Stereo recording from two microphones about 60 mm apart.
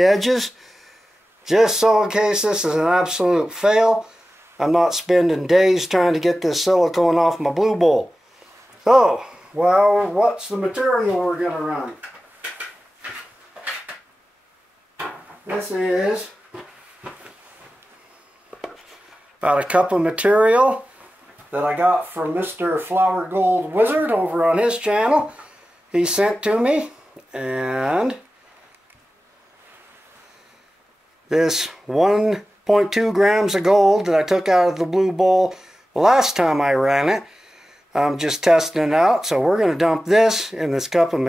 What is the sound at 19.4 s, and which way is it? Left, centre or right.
Speech, right.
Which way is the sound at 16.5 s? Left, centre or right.
Centre.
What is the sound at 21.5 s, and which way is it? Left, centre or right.
Speech, right.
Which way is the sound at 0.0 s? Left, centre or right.
Centre.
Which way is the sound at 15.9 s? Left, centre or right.
Centre.